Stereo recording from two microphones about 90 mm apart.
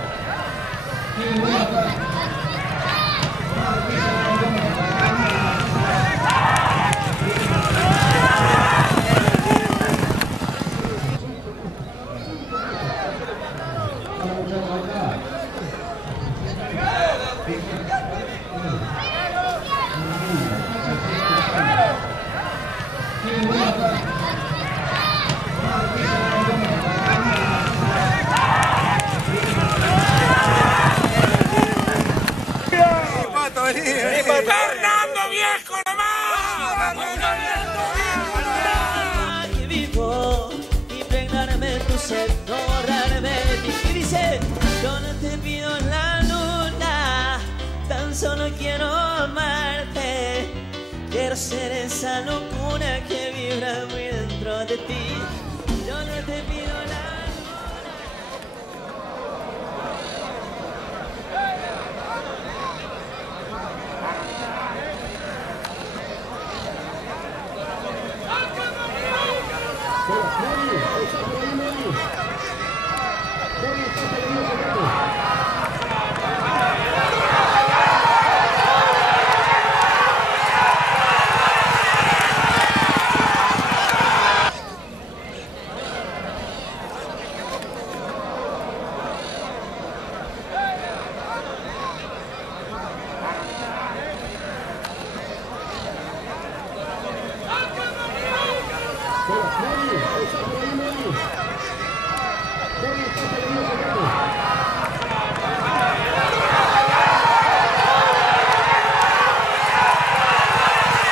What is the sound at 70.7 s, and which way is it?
Run, 15° right (ahead or behind).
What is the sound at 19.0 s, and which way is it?
Run, 60° right (ahead or behind).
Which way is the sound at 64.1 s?
25° right (ahead or behind).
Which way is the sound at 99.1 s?
5° right (ahead or behind).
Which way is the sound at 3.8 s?
15° right (ahead or behind).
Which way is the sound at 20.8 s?
15° right (ahead or behind).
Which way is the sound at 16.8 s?
45° right (ahead or behind).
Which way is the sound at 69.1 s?
50° right (ahead or behind).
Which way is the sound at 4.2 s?
Centre (ahead or behind).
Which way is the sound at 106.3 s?
Centre (ahead or behind).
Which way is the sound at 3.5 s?
Centre (ahead or behind).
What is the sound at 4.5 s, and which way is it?
Run, 10° right (ahead or behind).